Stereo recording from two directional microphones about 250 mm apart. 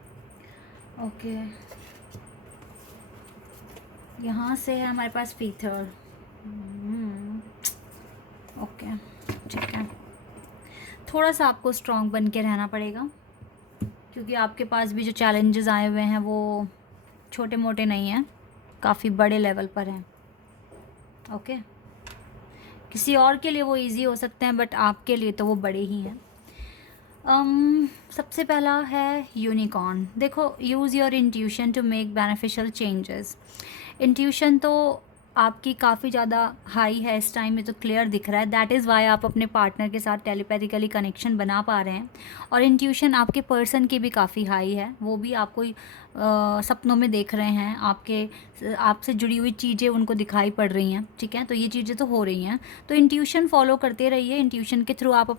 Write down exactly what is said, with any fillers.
Okay, यहाँ से है हमारे पास पीथर। ओके ठीक है, थोड़ा सा आपको स्ट्रॉन्ग बन के रहना पड़ेगा, क्योंकि आपके पास भी जो चैलेंजेस आए हुए हैं वो छोटे मोटे नहीं हैं, काफ़ी बड़े लेवल पर हैं। ओके, किसी और के लिए वो इजी हो सकते हैं, बट आपके लिए तो वो बड़े ही हैं। um, सबसे पहला है यूनिकॉर्न। देखो, use your intuition to make beneficial changes. Intuition तो आपकी काफ़ी ज़्यादा हाई है इस टाइम में, तो क्लियर दिख रहा है। दैट इज़ वाई आप अपने पार्टनर के साथ टेलीपैथिकली कनेक्शन बना पा रहे हैं। और इंट्यूशन आपके पर्सन की भी काफ़ी हाई है, वो भी आपको आ, सपनों में देख रहे हैं, आपके आपसे जुड़ी हुई चीज़ें उनको दिखाई पड़ रही हैं। ठीक है, तो ये चीज़ें तो हो रही हैं। तो इंट्यूशन फॉलो करते रहिए, इंट्यूशन के थ्रू आप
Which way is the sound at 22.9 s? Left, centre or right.
Left.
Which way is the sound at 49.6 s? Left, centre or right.
Left.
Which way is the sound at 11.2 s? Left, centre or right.
Left.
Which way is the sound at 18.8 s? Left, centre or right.
Left.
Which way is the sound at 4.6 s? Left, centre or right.
Left.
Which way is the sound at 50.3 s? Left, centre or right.
Left.